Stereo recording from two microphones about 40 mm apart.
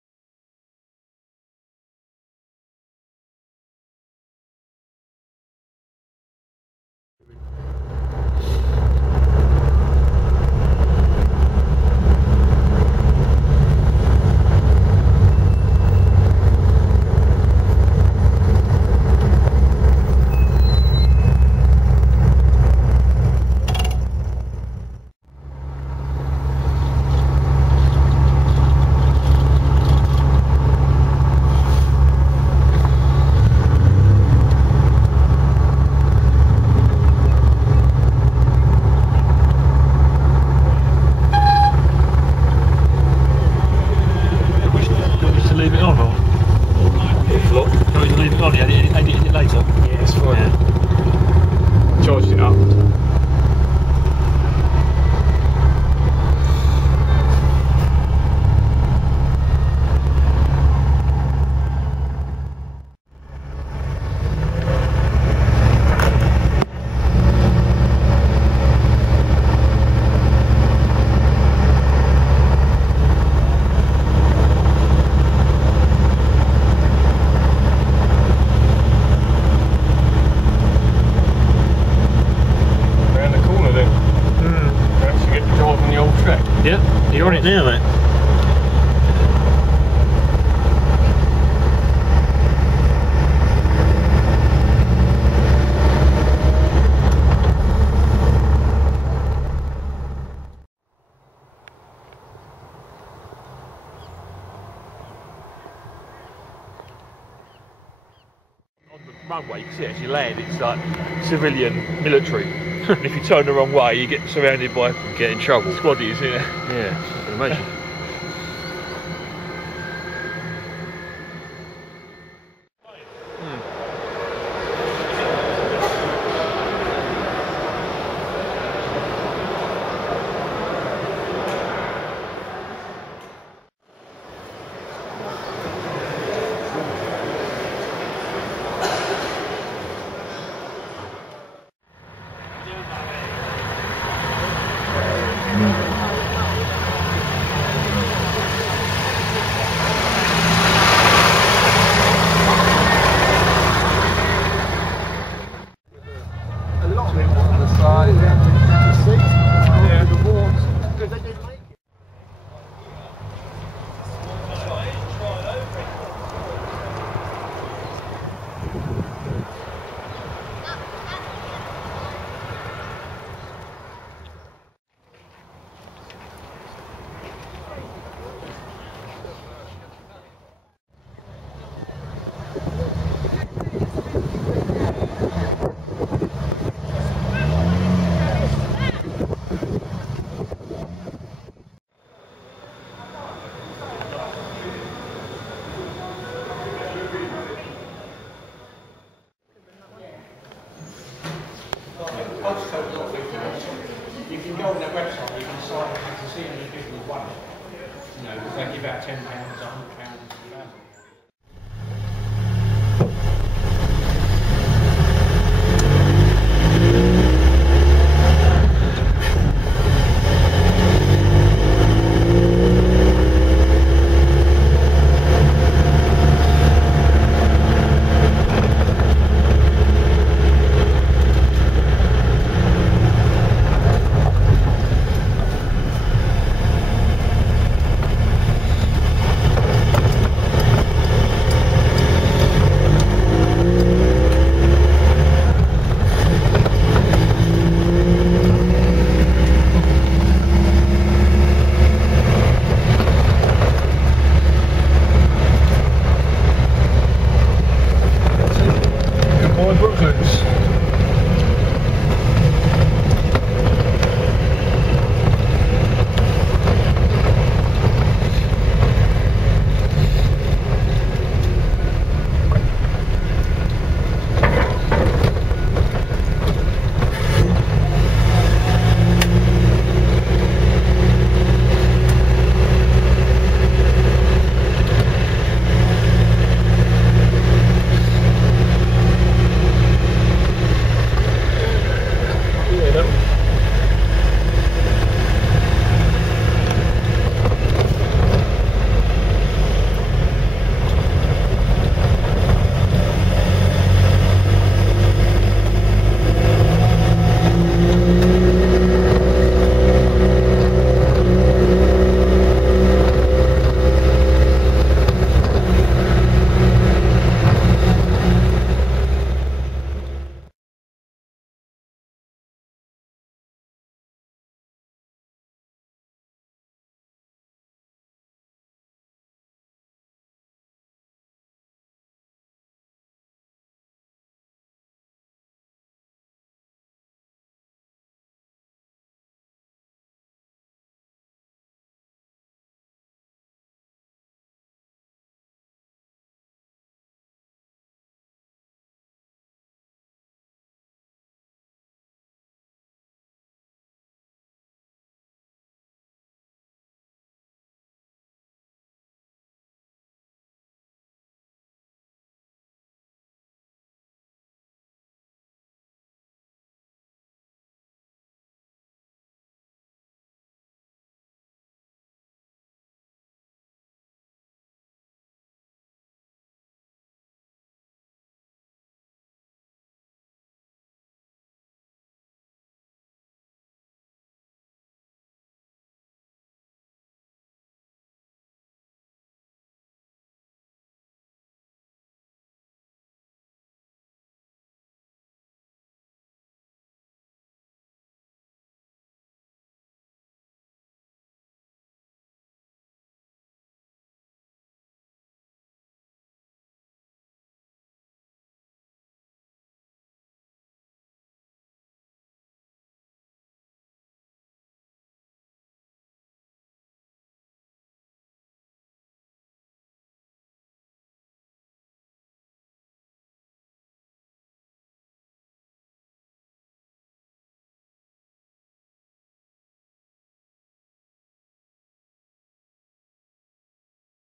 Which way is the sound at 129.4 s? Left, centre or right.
Centre.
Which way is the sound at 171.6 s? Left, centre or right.
Left.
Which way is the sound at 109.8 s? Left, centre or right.
Right.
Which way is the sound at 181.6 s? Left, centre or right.
Centre.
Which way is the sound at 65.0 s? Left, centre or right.
Left.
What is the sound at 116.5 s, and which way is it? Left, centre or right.
Speech, left.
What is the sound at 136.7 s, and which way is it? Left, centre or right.
Music, left.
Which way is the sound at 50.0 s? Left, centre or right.
Right.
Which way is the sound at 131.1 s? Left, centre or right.
Left.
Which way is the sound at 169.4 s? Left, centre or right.
Centre.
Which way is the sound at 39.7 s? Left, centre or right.
Left.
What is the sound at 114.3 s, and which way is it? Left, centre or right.
Speech, right.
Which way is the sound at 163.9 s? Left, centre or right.
Centre.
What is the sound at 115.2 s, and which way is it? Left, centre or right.
Speech, centre.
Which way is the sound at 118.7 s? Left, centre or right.
Left.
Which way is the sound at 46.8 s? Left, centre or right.
Right.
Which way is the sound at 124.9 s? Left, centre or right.
Left.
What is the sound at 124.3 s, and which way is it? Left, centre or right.
Vehicle, left.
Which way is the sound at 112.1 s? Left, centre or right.
Right.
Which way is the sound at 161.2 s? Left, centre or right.
Left.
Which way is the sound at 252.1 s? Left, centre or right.
Left.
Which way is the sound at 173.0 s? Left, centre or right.
Left.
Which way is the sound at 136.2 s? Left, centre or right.
Left.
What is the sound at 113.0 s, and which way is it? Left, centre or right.
Speech, right.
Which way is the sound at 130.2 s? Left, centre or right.
Left.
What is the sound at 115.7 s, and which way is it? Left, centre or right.
Speech, right.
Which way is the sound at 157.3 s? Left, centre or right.
Right.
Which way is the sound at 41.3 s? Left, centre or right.
Right.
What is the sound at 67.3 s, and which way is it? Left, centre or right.
Vehicle, right.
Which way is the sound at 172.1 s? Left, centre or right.
Left.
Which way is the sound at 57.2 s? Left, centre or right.
Left.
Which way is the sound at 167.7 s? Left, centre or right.
Right.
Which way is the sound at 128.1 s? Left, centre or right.
Left.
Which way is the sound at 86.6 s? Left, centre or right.
Left.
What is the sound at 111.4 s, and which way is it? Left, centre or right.
Speech, right.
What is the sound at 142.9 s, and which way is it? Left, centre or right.
Vehicle, left.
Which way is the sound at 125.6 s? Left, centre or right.
Left.